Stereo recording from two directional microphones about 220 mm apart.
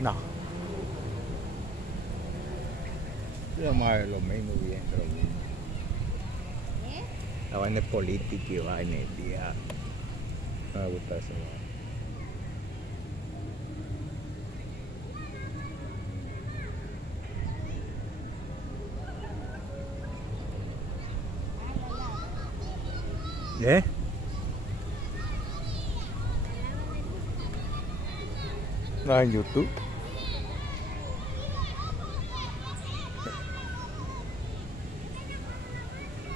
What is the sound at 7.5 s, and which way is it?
Speech, 30° right (ahead or behind).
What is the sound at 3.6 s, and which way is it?
Speech, 40° right (ahead or behind).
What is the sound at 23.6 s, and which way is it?
Speech, 15° right (ahead or behind).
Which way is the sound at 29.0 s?
10° left (ahead or behind).